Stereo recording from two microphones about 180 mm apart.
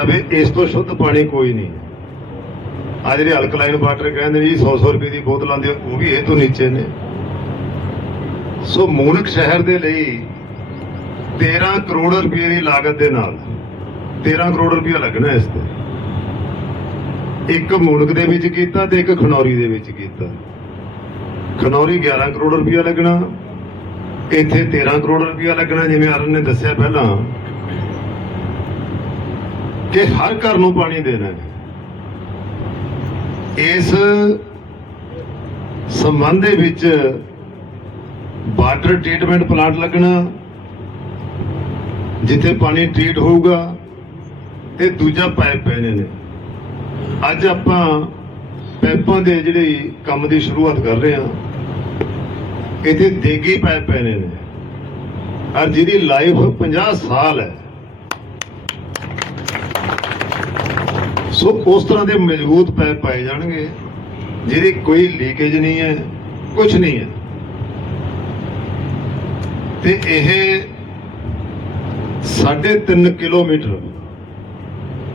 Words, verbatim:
ਇਸ ਤੋਂ ਸ਼ੁੱਧ ਪਾਣੀ ਕੋਈ ਨਹੀਂ। ਆ ਜਿਹੜੇ ਅਲਕਲਾਈਨ ਵਾਟਰ ਕਹਿੰਦੇ ਨੇ ਜੀ ਸੌ ਸੌ ਰੁਪਏ ਦੀ ਬੋਤਲ ਆਉਂਦੀ, ਉਹ ਵੀ ਇਹ ਤੋਂ ਨੀਚੇ ਨੇ। ਸੋ ਮੂਨਕ ਸ਼ਹਿਰ ਦੇ ਲਈ ਤੇਰਾਂ ਕਰੋੜ ਰੁਪਏ ਦੀ ਲਾਗਤ ਦੇ ਨਾਲ ਤੇਰਾਂ ਕਰੋੜ ਰੁਪਇਆ ਲੱਗਣਾ ਇਸ ਤੇ। ਇੱਕ ਮੂਨਕ ਦੇ ਵਿੱਚ ਕੀਤਾ ਤੇ ਇੱਕ ਖਨੌਰੀ ਦੇ ਵਿੱਚ ਕੀਤਾ। ਖਨੌਰੀ ਗਿਆਰਾਂ ਕਰੋੜ ਰੁਪਇਆ ਲੱਗਣਾ, ਇੱਥੇ ਤੇਰਾਂ ਕਰੋੜ ਰੁਪਇਆ ਲੱਗਣਾ। ਜਿਵੇਂ ਅਰਨ ਨੇ ਦੱਸਿਆ ਪਹਿਲਾਂ ਕਿ ਹਰ ਘਰ ਨੂੰ ਪਾਣੀ ਦੇਣਾ ਹੈ। ਇਸ ਸੰਬੰਧ ਦੇ ਵਿੱਚ ਵਾਟਰ ਟ੍ਰੀਟਮੈਂਟ ਪਲਾਂਟ ਲੱਗਣਾ, ਜਿੱਥੇ ਪਾਣੀ ਟ੍ਰੀਟ ਹੋਊਗਾ, ਤੇ ਦੂਜਾ ਪਾਈਪ ਪੈਣੇ ਨੇ। ਅੱਜ ਆਪਾਂ ਪਾਈਪਾਂ ਦੇ ਜਿਹੜੀ ਕੰਮ ਦੀ ਸ਼ੁਰੂਆਤ ਕਰ ਰਹੇ ਹਾਂ। ਇੱਥੇ ਦੇਗੀ ਪਾਈਪ ਪੈਣੇ ਨੇ, ਔਰ ਜਿਹਦੀ ਲਾਈਫ ਪੰਜਾਹ ਸਾਲ ਹੈ। ਸੋ ਉਸ ਤਰ੍ਹਾਂ ਦੇ ਮਜ਼ਬੂਤ ਪਾਈਪ ਪਾਏ ਜਾਣਗੇ ਜਿਹਦੀ ਕੋਈ ਲੀਕੇਜ ਨਹੀਂ ਹੈ, ਕੁਝ ਨਹੀਂ ਹੈ। ਤੇ ਇਹ ਸਾਢੇ ਤਿੰਨ ਕਿਲੋਮੀਟਰ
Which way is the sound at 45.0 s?
25° left (ahead or behind).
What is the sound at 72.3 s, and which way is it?
A man's voice, 25° left (ahead or behind).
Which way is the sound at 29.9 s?
25° left (ahead or behind).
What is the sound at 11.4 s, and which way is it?
A man's voice, 25° left (ahead or behind).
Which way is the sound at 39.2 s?
30° left (ahead or behind).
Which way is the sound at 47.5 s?
30° left (ahead or behind).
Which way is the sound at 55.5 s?
25° left (ahead or behind).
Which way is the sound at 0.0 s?
25° left (ahead or behind).